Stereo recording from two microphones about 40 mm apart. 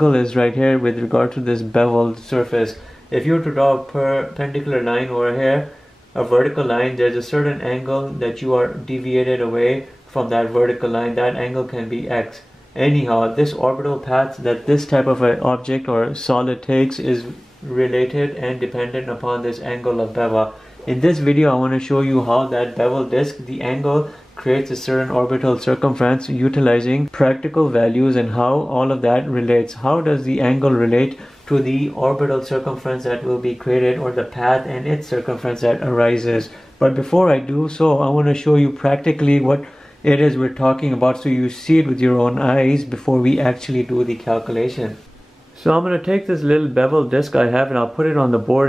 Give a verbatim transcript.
is right here with regard to this beveled surface. If you were to draw a perpendicular line over here, a vertical line, there's a certain angle that you are deviated away from that vertical line. That angle can be x. Anyhow, this orbital path that this type of an object or solid takes is related and dependent upon this angle of bevel. In this video, I want to show you how that bevel disk, the angle creates a certain orbital circumference utilizing practical values and how all of that relates. How does the angle relate to the orbital circumference that will be created, or the path and its circumference that arises? But before I do so, I want to show you practically what it is we're talking about so you see it with your own eyes before we actually do the calculation. So I'm going to take this little bevel disk I have and I'll put it on the board.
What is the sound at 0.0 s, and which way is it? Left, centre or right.
Speech, centre.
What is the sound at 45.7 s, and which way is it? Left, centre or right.
Speech, centre.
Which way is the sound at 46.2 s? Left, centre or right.
Centre.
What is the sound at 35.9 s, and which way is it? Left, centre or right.
Speech, centre.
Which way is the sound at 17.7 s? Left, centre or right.
Centre.